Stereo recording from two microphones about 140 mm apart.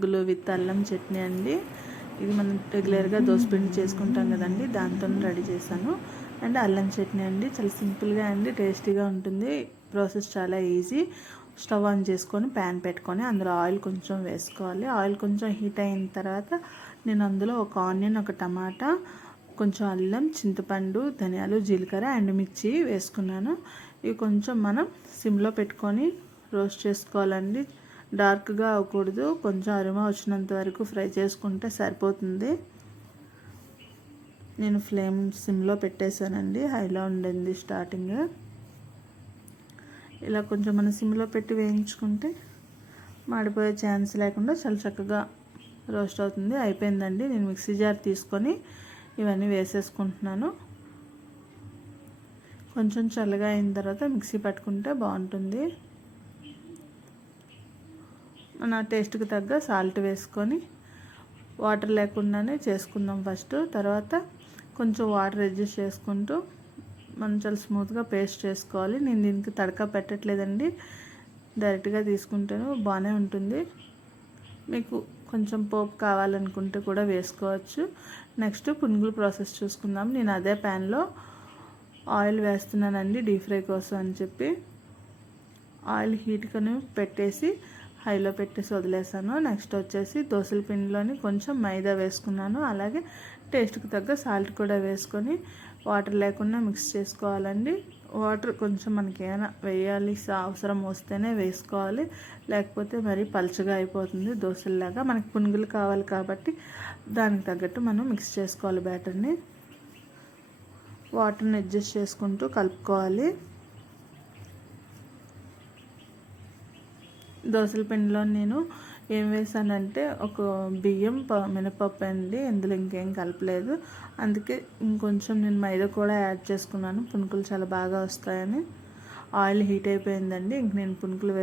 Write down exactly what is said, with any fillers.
గులో with అల్లం చట్నీ అండి. ఇది మనం రెగ్యులర్గా దోసపిండి చేసుకుంటాం కదండి, దాంతో రెడీ చేశాను. అండ్ అల్లం చట్నీ అండి, చాలా సింపుల్గా అండి టేస్టీగా ఉంటుంది. ప్రాసెస్ చాలా ఈజీ. స్టవ్ ఆన్ చేసుకొని ప్యాన్ పెట్టుకొని అందులో ఆయిల్ కొంచెం వేసుకోవాలి. ఆయిల్ కొంచెం హీట్ అయిన తర్వాత నేను అందులో ఒక ఆనియన్, ఒక టమాటా, కొంచెం అల్లం, చింతపండు, ధనియాలు, జీలకర్ర అండ్ మిర్చి వేసుకున్నాను. ఇవి కొంచెం మనం సిమ్లో పెట్టుకొని రోస్ట్ చేసుకోవాలండి. డార్క్గా అవ్వకూడదు, కొంచెం అరుమా వచ్చినంత వరకు ఫ్రై చేసుకుంటే సరిపోతుంది. నేను ఫ్లేమ్ సిమ్లో పెట్టేశానండి, హైలో ఉండింది స్టార్టింగ్. ఇలా కొంచెం మనం సిమ్లో పెట్టి వేయించుకుంటే మాడిపోయే ఛాన్స్ లేకుండా చాలా చక్కగా రోస్ట్ అవుతుంది. అయిపోయిందండి. నేను మిక్సీ జార్ తీసుకొని ఇవన్నీ వేసేసుకుంటున్నాను. కొంచెం చల్లగా అయిన తర్వాత మిక్సీ పట్టుకుంటే బాగుంటుంది. మన టేస్ట్కి తగ్గ సాల్ట్ వేసుకొని వాటర్ లేకుండానే చేసుకుందాం ఫస్ట్. తర్వాత కొంచెం వాటర్ అడ్జస్ట్ చేసుకుంటూ మనం చాలా స్మూత్గా పేస్ట్ చేసుకోవాలి. నేను దీనికి తడక పెట్టట్లేదండి, డైరెక్ట్గా తీసుకుంటాను, బాగానే ఉంటుంది. మీకు కొంచెం పోపు కావాలనుకుంటే కూడా వేసుకోవచ్చు. నెక్స్ట్ పునుగులు ప్రాసెస్ చూసుకుందాం. నేను అదే ప్యాన్లో ఆయిల్ వేస్తున్నానండి, డీప్ ఫ్రై కోసం అని చెప్పి. ఆయిల్ హీట్కొని పెట్టేసి హైలో పెట్టేసి వదిలేసాను. నెక్స్ట్ వచ్చేసి దోసల పిండిలోని కొంచెం మైదా వేసుకున్నాను. అలాగే టేస్ట్కి తగ్గ సాల్ట్ కూడా వేసుకొని వాటర్ లేకుండా మిక్స్ చేసుకోవాలండి. వాటర్ కొంచెం మనకి ఏమైనా వేయాలి అవసరం వస్తేనే వేసుకోవాలి, లేకపోతే మరీ పలుచగా అయిపోతుంది దోశల్లాగా. మనకి పునుగులు కావాలి కాబట్టి దానికి తగ్గట్టు మనం మిక్స్ చేసుకోవాలి బ్యాటర్ని. వాటర్ని అడ్జస్ట్ చేసుకుంటూ కలుపుకోవాలి. దోసల పిండిలో నేను ఏం వేసానంటే ఒక బియ్యం, మినపప్పు అండి, ఇందులో ఇంకేం కలపలేదు. అందుకే ఇంకొంచెం నేను మైదా కూడా యాడ్ చేసుకున్నాను, పునుకులు చాలా బాగా వస్తాయని. ఆయిల్ హీట్ అయిపోయిందండి, ఇంక నేను పునుకులు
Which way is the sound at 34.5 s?
30° right (ahead or behind).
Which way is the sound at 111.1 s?
25° right (ahead or behind).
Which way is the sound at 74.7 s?
10° right (ahead or behind).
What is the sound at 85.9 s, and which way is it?
Speech, 15° right (ahead or behind).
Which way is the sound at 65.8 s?
10° right (ahead or behind).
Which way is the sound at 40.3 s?
15° right (ahead or behind).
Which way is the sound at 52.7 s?
5° right (ahead or behind).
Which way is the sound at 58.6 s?
10° right (ahead or behind).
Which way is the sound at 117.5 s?
10° right (ahead or behind).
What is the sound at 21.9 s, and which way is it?
Speech, 10° right (ahead or behind).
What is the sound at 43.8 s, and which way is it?
Speech, 20° right (ahead or behind).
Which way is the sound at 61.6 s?
10° right (ahead or behind).